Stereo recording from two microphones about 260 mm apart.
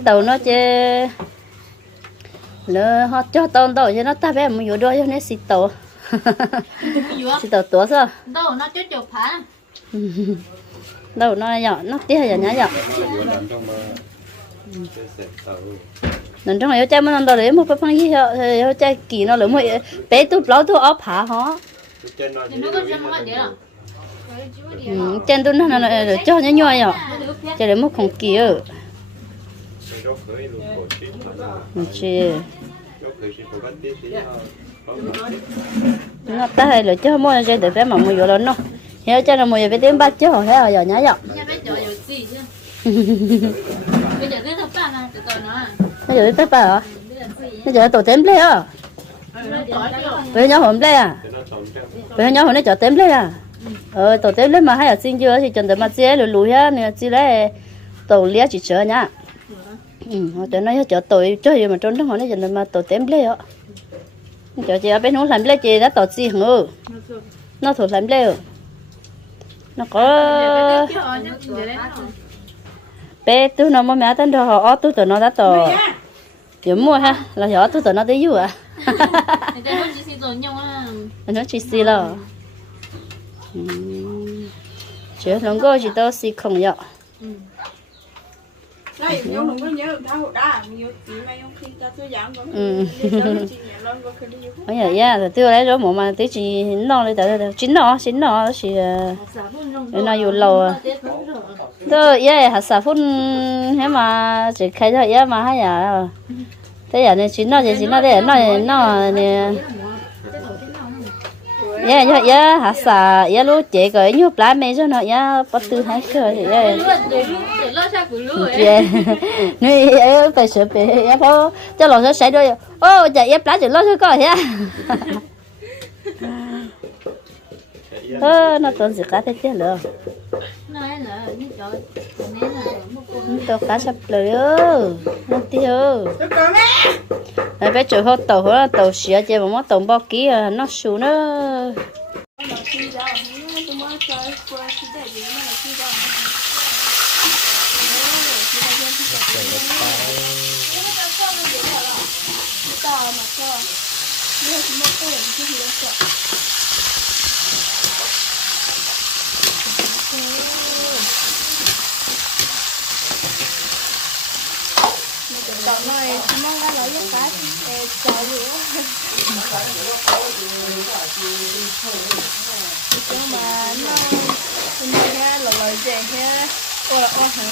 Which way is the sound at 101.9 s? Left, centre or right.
Centre.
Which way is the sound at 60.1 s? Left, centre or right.
Centre.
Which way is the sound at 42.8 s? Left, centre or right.
Centre.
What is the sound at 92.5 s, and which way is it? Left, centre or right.
Speech, centre.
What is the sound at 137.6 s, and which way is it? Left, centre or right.
Speech, centre.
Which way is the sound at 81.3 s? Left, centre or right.
Centre.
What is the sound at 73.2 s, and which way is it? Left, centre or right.
A woman's voice, centre.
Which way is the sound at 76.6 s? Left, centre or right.
Centre.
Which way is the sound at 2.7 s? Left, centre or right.
Centre.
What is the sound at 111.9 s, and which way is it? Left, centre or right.
A woman's voice, centre.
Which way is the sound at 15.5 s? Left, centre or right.
Right.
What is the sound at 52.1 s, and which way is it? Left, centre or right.
A woman's voice, centre.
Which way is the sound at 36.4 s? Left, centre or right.
Centre.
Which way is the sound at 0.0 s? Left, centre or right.
Centre.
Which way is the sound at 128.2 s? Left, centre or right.
Centre.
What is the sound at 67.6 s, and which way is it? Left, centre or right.
A woman's voice, centre.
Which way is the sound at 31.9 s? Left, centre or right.
Centre.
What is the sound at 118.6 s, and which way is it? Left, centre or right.
A woman's voice, centre.